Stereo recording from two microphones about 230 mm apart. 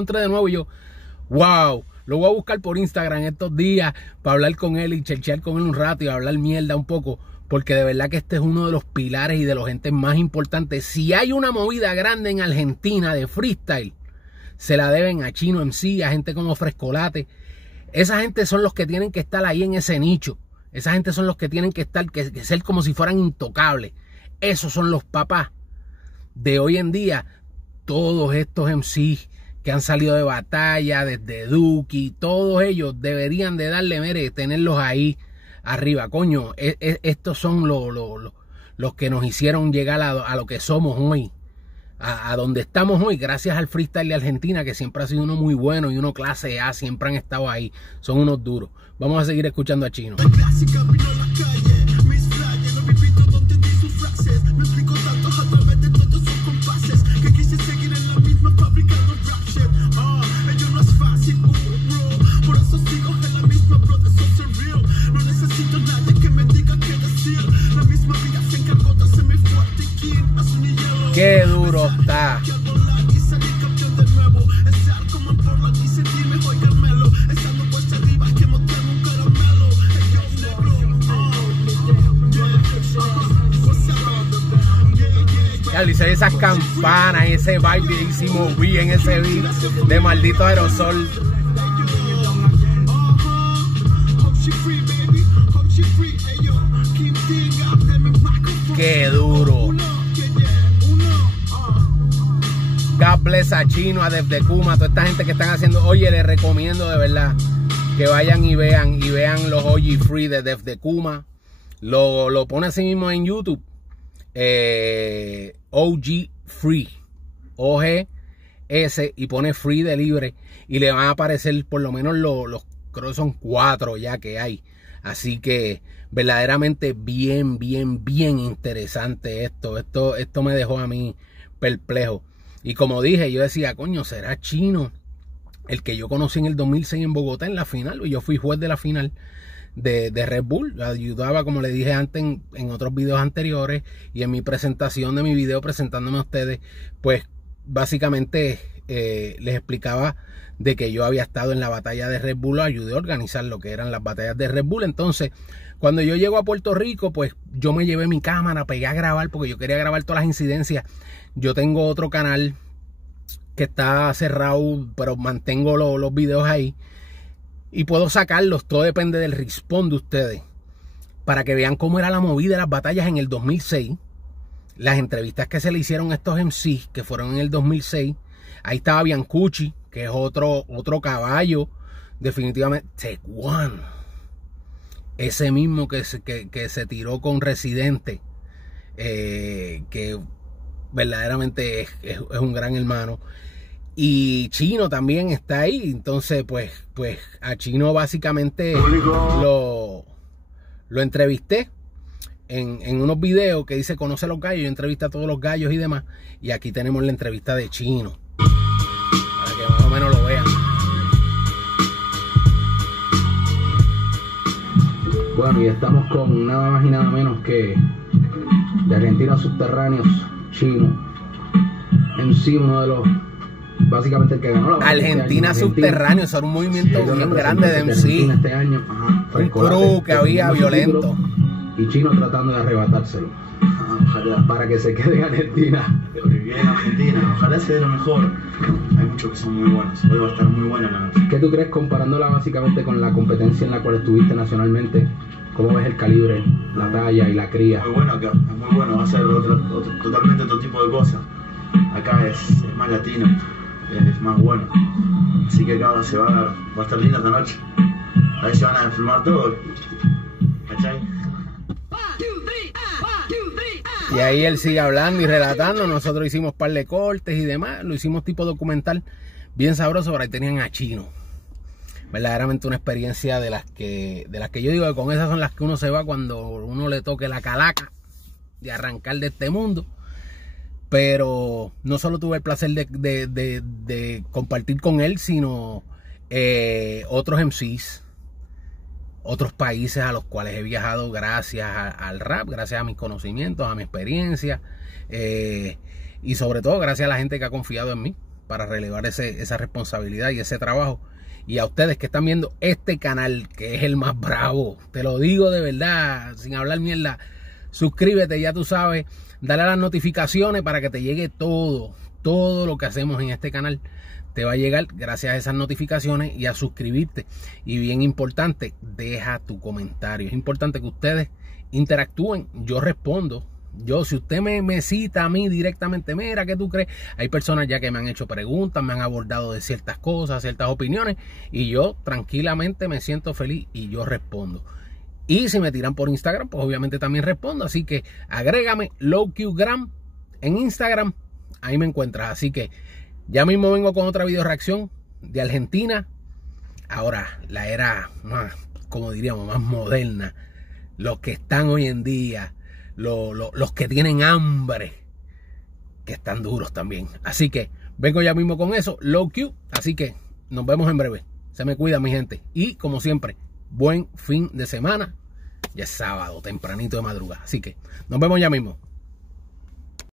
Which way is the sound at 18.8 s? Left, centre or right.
Centre.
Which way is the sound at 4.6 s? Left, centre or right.
Centre.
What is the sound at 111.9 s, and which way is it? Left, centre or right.
Speech, centre.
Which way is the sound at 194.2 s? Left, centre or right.
Centre.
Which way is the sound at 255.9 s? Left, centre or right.
Right.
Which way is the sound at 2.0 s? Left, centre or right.
Centre.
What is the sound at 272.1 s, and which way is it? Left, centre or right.
Speech, centre.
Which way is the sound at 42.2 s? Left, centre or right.
Centre.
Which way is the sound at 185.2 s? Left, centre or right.
Centre.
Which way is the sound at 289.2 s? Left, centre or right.
Centre.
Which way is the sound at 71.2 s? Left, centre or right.
Centre.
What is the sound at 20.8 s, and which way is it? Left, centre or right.
Speech, centre.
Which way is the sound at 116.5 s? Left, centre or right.
Centre.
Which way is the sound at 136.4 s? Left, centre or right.
Centre.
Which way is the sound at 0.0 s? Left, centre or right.
Centre.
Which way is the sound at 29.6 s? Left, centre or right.
Centre.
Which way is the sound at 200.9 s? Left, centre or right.
Centre.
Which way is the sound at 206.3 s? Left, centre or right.
Centre.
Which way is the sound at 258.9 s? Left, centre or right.
Right.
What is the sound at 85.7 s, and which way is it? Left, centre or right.
Speech, centre.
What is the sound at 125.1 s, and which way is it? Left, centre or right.
Speech, centre.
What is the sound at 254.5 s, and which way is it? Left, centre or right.
Music, right.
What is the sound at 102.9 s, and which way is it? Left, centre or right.
Speech, centre.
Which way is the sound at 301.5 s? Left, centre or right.
Centre.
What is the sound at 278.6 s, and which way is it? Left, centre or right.
Speech, centre.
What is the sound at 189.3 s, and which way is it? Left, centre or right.
Speech, centre.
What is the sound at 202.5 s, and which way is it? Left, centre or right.
Speech, centre.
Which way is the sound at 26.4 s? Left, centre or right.
Centre.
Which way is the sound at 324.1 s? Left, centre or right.
Centre.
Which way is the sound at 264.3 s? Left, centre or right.
Centre.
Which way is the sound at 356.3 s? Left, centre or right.
Centre.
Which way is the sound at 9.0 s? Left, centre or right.
Centre.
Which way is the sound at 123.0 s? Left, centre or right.
Centre.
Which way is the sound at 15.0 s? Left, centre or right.
Centre.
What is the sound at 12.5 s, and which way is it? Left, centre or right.
Speech, centre.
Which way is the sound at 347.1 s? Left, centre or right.
Centre.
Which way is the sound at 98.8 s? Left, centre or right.
Centre.